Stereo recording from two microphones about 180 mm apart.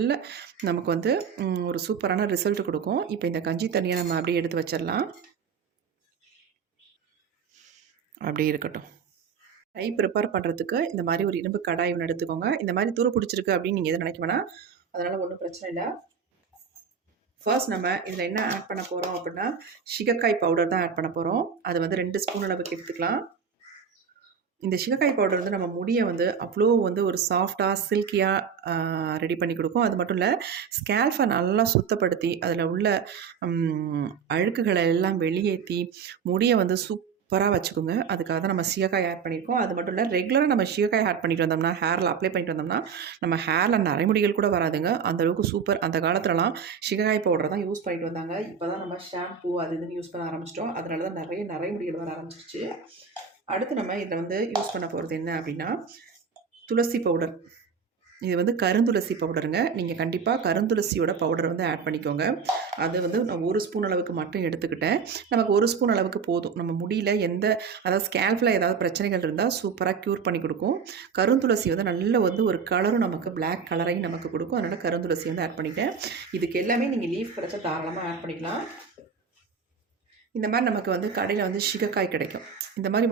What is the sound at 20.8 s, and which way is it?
Speech, 50° right (ahead or behind).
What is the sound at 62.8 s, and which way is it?
Speech, 55° right (ahead or behind).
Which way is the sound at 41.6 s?
65° right (ahead or behind).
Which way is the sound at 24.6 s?
60° right (ahead or behind).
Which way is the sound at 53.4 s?
45° right (ahead or behind).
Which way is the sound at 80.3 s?
55° right (ahead or behind).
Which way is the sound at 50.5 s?
45° right (ahead or behind).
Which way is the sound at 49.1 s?
30° right (ahead or behind).